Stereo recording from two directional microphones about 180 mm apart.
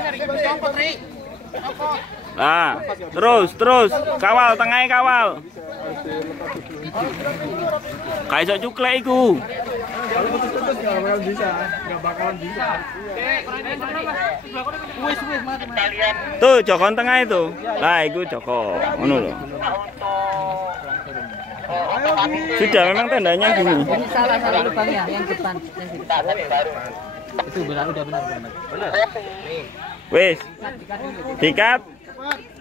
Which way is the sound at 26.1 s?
55° right (ahead or behind).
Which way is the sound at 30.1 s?
5° right (ahead or behind).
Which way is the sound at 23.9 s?
45° right (ahead or behind).